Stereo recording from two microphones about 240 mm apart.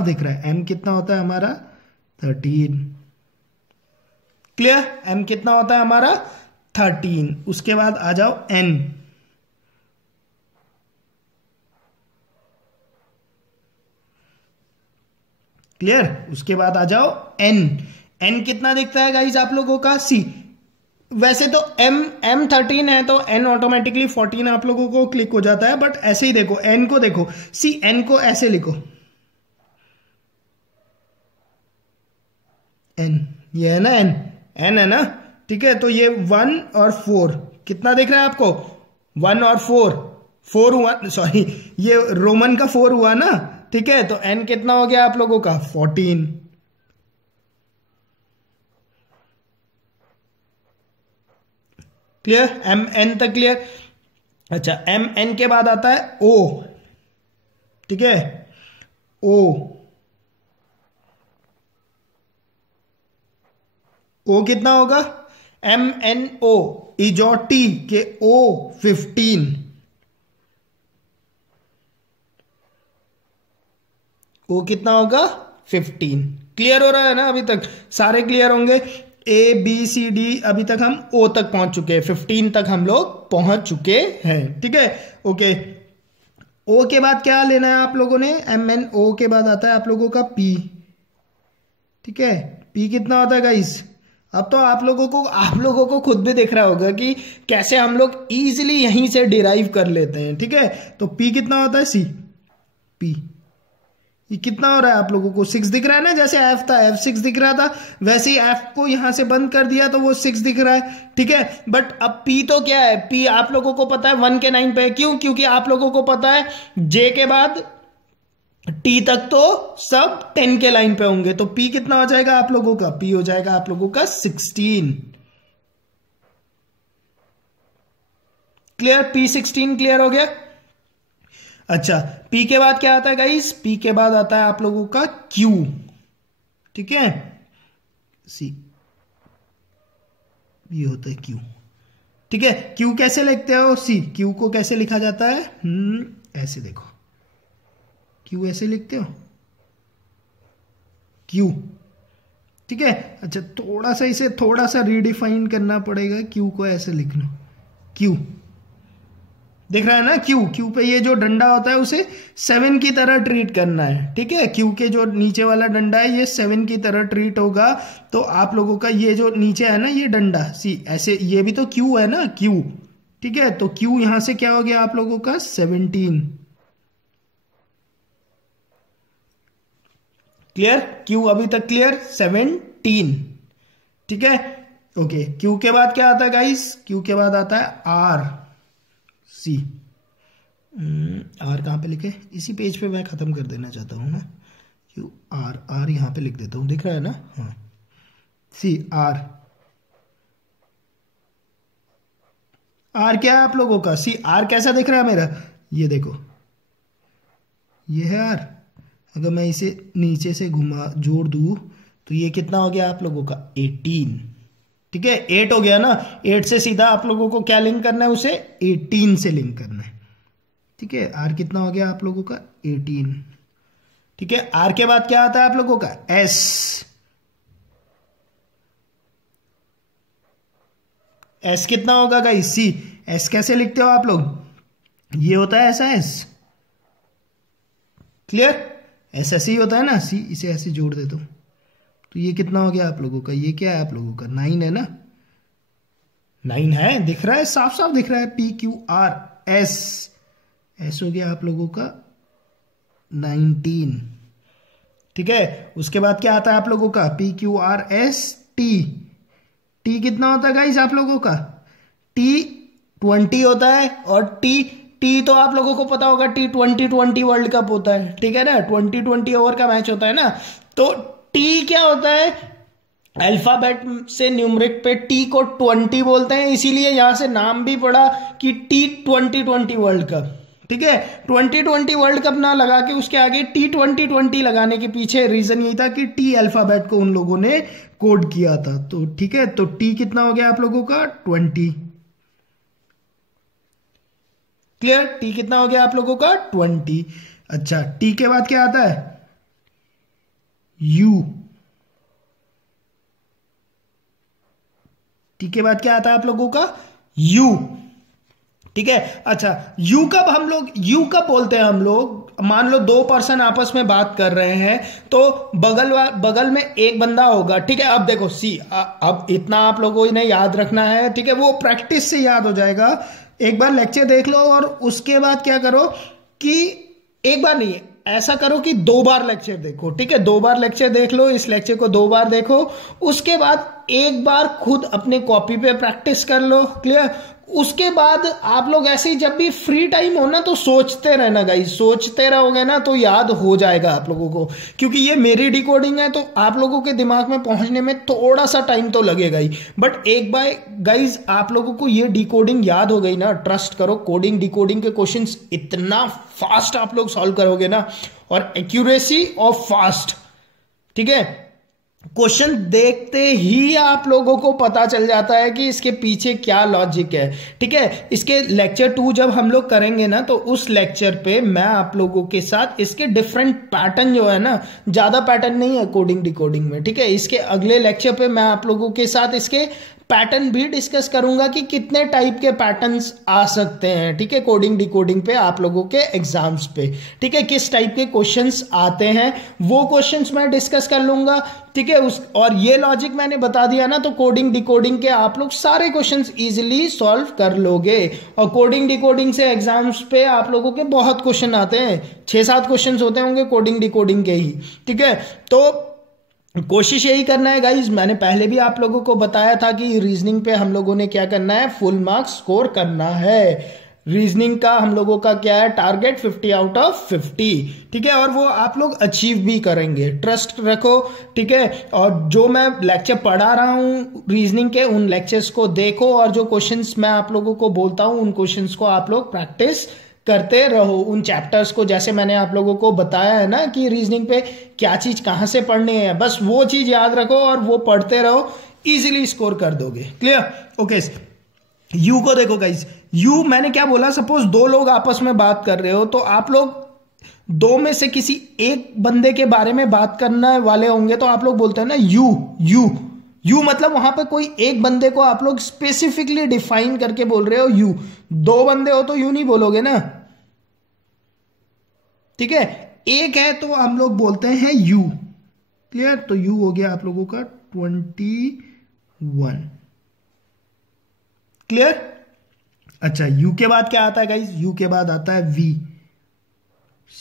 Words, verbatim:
दिख रहा है, m कितना होता है हमारा थर्टीन। क्लियर, m कितना होता है हमारा थर्टीन। उसके बाद आ जाओ n, क्लियर, उसके बाद आ जाओ n, n कितना दिखता है गाइज आप लोगों का c। वैसे तो m m थर्टीन है तो n ऑटोमेटिकली फोर्टीन आप लोगों को क्लिक हो जाता है, बट ऐसे ही देखो n को, देखो सी n को ऐसे लिखो, n ये है ना n, n है ना, ठीक है। तो ये वन और फोर कितना दिख रहा है आपको, वन और फोर, फोर हुआ, सॉरी ये रोमन का फोर हुआ ना, ठीक है। तो n कितना हो गया आप लोगों का फोर्टीन। क्लियर, एम एन तक क्लियर। अच्छा, एम एन के बाद आता है ओ, ठीक है, ओ, ओ कितना होगा, एम एन ओ इजो टी के ओ फिफ्टीन, ओ कितना होगा फिफ्टीन। क्लियर हो रहा है ना, अभी तक सारे क्लियर होंगे। ए बी सी डी अभी तक हम ओ तक पहुंच चुके हैं, फिफ्टीन तक हम लोग पहुंच चुके हैं, ठीक है। ओके, ओ के बाद क्या लेना है आप लोगों ने, एम एन ओ के बाद आता है आप लोगों का पी, ठीक है। पी कितना होता है गाइस, अब तो आप लोगों को आप लोगों को खुद भी दिख रहा होगा कि कैसे हम लोग इजीली यहीं से डिराइव कर लेते हैं, ठीक है। तो पी कितना होता है सी, पी ये कितना हो रहा है आप लोगों को, सिक्स दिख रहा है ना, जैसे एफ था एफ सिक्स दिख रहा था, वैसे ही एफ को यहां से बंद कर दिया तो वो सिक्स दिख रहा है, ठीक है। बट अब पी तो क्या है, पी आप लोगों को पता है वन के नाइन पे है, क्यों, क्योंकि आप लोगों को पता है जे के बाद टी तक तो सब टेन के लाइन पे होंगे, तो पी कितना हो जाएगा आप लोगों का, पी हो जाएगा आप लोगों का sixteen. Clear, P sixteen clear हो गया। अच्छा, P के बाद क्या आता है गाइस, P के बाद आता है आप लोगों का Q, ठीक है, सी ये होता है Q, ठीक है। Q कैसे लिखते हो, सी Q को कैसे लिखा जाता है, हम्म ऐसे देखो, Q ऐसे लिखते हो Q, ठीक है। अच्छा, थोड़ा सा इसे थोड़ा सा रीडिफाइन करना पड़ेगा, Q को ऐसे लिखना, Q दिख रहा है ना, क्यू क्यू पे ये जो डंडा होता है उसे सेवन की तरह ट्रीट करना है, ठीक है। क्यू के जो नीचे वाला डंडा है ये सेवन की तरह ट्रीट होगा, तो आप लोगों का ये जो नीचे है ना ये डंडा सी ऐसे, ये भी तो क्यू है ना, क्यू, ठीक है। तो क्यू यहां से क्या हो गया आप लोगों का सेवनटीन। क्लियर, क्यू अभी तक क्लियर, सेवनटीन, ठीक है। ओके, क्यू के बाद क्या आता है गाइस, क्यू के बाद आता है आर, सी, आर कहां पे लिखे, इसी पेज पे मैं खत्म कर देना चाहता हूं ना, क्यू आर, आर यहां पे लिख देता हूं, दिख रहा है ना, हाँ, सी आर, आर क्या है आप लोगों का, सी आर कैसा दिख रहा है मेरा, ये देखो ये है आर, अगर मैं इसे नीचे से घुमा जोड़ दूं तो ये कितना हो गया आप लोगों का एटीन, ठीक है। एट हो गया ना, एट से सीधा आप लोगों को क्या लिंक करना है, उसे एटीन से लिंक करना है, ठीक है। आर कितना हो गया आप लोगों का एटीन, ठीक है। आर के बाद क्या आता है आप लोगों का एस, एस कितना होगा गाइस, सी, एस कैसे लिखते हो आप लोग, ये होता है ऐसा एस, क्लियर, एस ऐसे ही होता है ना, सी इसे ऐसे जोड़ देता हूं तो ये कितना हो गया आप लोगों का, ये क्या है आप लोगों का नाइन है ना, नाइन है, दिख रहा है, साफ साफ दिख रहा है। P Q R S, S हो गया आप लोगों का नाइनटीन। ठीक है, उसके बाद क्या आता है आप लोगों का? P Q R S T. T कितना होता है गाइस आप लोगों का? टी ट्वेंटी होता है। और टी टी तो आप लोगों को पता होगा, T twenty twenty world cup होता है, ठीक है ना, ट्वेंटी ट्वेंटी ओवर का मैच होता है ना। तो टी क्या होता है? अल्फाबेट से न्यूमरिक पे टी को ट्वेंटी बोलते हैं, इसीलिए यहां से नाम भी पड़ा कि T twenty twenty world cup. ठीक है, ट्वेंटी ट्वेंटी वर्ल्ड कप ना लगा के उसके आगे टी ट्वेंटी ट्वेंटी लगाने के पीछे रीजन यही था कि टी अल्फाबेट को उन लोगों ने कोड किया था। तो ठीक है, तो टी कितना हो गया आप लोगों का? ट्वेंटी। क्लियर? टी कितना हो गया आप लोगों का? ट्वेंटी। अच्छा, टी के बाद क्या आता है? यू। टी के बाद क्या आता है आप लोगों का? यू। ठीक है, अच्छा, यू कब हम लोग यू कब बोलते हैं हम लोग? मान लो दो पर्सन आपस में बात कर रहे हैं, तो बगल बगल में एक बंदा होगा। ठीक है, अब देखो सी, अब इतना आप लोगों ने याद रखना है। ठीक है, वो प्रैक्टिस से याद हो जाएगा। एक बार लेक्चर देख लो और उसके बाद क्या करो कि एक बार नहीं, ऐसा करो कि दो बार लेक्चर देखो। ठीक है, दो बार लेक्चर देख लो, इस लेक्चर को दो बार देखो, उसके बाद एक बार खुद अपने कॉपी पे प्रैक्टिस कर लो। क्लियर? उसके बाद आप लोग ऐसे ही जब भी फ्री टाइम हो ना तो सोचते रहना गाइस, सोचते रहोगे ना तो याद हो जाएगा आप लोगों को, क्योंकि ये मेरी डिकोडिंग है तो आप लोगों के दिमाग में पहुंचने में थोड़ा सा टाइम तो लगेगा ही। बट एक बार गाइस आप लोगों को ये डिकोडिंग याद हो गई ना, ट्रस्ट करो, कोडिंग डिकोडिंग के क्वेश्चंस इतना फास्ट आप लोग सॉल्व करोगे ना, और एक्यूरेसी और फास्ट। ठीक है, क्वेश्चन देखते ही आप लोगों को पता चल जाता है कि इसके पीछे क्या लॉजिक है। ठीक है, इसके लेक्चर टू जब हम लोग करेंगे ना, तो उस लेक्चर पे मैं आप लोगों के साथ इसके डिफरेंट पैटर्न जो है ना, ज्यादा पैटर्न नहीं है कोडिंग डिकोडिंग में। ठीक है, इसके अगले लेक्चर पे मैं आप लोगों के साथ इसके पैटर्न भी डिस्कस करूंगा कि कितने टाइप के पैटर्न्स आ सकते हैं। ठीक है, कोडिंग डिकोडिंग पे आप लोगों के एग्जाम्स पे। ठीक है, किस टाइप के क्वेश्चंस आते हैं वो क्वेश्चंस मैं डिस्कस कर लूंगा। ठीक है, उस और ये लॉजिक मैंने बता दिया ना, तो कोडिंग डिकोडिंग के आप लोग सारे क्वेश्चंस इजीली सॉल्व कर लोगे। और कोडिंग डिकोडिंग से एग्जाम्स पे आप लोगों के बहुत क्वेश्चन आते हैं, छह सात क्वेश्चन होते होंगे कोडिंग डिकोडिंग के ही। ठीक है, तो कोशिश यही करना है गाइज, मैंने पहले भी आप लोगों को बताया था कि रीजनिंग पे हम लोगों ने क्या करना है, फुल मार्क्स स्कोर करना है। रीजनिंग का हम लोगों का क्या है, target fifty out of fifty. ठीक है, और वो आप लोग अचीव भी करेंगे, ट्रस्ट रखो। ठीक है, और जो मैं लेक्चर पढ़ा रहा हूं रीजनिंग के, उन लेक्चर्स को देखो, और जो क्वेश्चंस मैं आप लोगों को बोलता हूं उन क्वेश्चंस को आप लोग प्रैक्टिस करते रहो। उन चैप्टर्स को जैसे मैंने आप लोगों को बताया है ना कि रीजनिंग पे क्या चीज कहां से पढ़नी है, बस वो चीज याद रखो और वो पढ़ते रहो, इजीली स्कोर कर दोगे। क्लियर? ओके, यू को देखो गाइस, यू मैंने क्या बोला, सपोज दो लोग आपस में बात कर रहे हो, तो आप लोग दो में से किसी एक बंदे के बारे में बात करने वाले होंगे, तो आप लोग बोलते हैं ना यू यू यू मतलब वहां पर कोई एक बंदे को आप लोग स्पेसिफिकली डिफाइन करके बोल रहे हो यू। दो बंदे हो तो यू नहीं बोलोगे ना। ठीक है, एक है तो हम लोग बोलते हैं यू। क्लियर? तो यू हो गया आप लोगों का ट्वेंटी वन। क्लियर? अच्छा, यू के बाद क्या आता है गाइज? यू के बाद आता है वी।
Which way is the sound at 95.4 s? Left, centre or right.
Left.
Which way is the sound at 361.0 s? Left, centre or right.
Left.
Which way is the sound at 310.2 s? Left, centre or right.
Left.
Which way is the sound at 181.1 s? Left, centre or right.
Left.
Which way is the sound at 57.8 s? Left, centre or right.
Left.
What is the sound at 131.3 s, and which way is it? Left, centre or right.
Speech, left.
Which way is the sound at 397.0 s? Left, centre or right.
Left.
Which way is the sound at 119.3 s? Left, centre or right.
Left.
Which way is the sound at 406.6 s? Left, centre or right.
Left.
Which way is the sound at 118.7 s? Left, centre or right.
Left.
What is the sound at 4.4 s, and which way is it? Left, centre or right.
Speech, left.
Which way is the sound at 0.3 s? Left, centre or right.
Left.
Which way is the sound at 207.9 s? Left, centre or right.
Left.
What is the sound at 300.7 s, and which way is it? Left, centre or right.
Speech, left.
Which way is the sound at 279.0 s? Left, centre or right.
Left.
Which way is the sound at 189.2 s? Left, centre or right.
Left.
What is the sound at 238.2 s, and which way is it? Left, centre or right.
Speech, left.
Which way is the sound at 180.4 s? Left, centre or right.
Left.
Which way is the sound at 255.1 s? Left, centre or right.
Left.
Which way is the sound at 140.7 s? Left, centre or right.
Left.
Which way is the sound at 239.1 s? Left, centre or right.
Left.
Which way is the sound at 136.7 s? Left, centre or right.
Left.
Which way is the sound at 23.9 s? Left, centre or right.
Left.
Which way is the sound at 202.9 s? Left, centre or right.
Left.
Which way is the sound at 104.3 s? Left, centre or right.
Left.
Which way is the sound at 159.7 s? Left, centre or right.
Left.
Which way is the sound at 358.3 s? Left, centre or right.
Left.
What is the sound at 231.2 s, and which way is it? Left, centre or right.
A man's voice, left.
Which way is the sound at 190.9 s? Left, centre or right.
Left.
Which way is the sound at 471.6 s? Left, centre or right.
Left.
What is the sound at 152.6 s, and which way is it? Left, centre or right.
Speech, left.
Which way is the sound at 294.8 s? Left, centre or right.
Left.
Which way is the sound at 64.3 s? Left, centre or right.
Left.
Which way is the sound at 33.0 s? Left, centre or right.
Left.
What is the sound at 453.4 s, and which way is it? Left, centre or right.
Speech, left.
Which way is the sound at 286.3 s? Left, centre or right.
Left.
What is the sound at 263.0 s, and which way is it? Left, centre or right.
Speech, left.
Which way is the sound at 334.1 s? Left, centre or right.
Left.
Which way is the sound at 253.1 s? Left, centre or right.
Left.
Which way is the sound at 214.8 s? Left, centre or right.
Left.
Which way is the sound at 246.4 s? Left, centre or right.
Left.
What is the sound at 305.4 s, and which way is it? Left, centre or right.
Speech, left.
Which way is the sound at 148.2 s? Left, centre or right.
Left.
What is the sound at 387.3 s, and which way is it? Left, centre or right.
Speech, left.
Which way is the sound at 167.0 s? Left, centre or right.
Left.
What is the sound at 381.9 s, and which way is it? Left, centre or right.
A woman's voice, centre.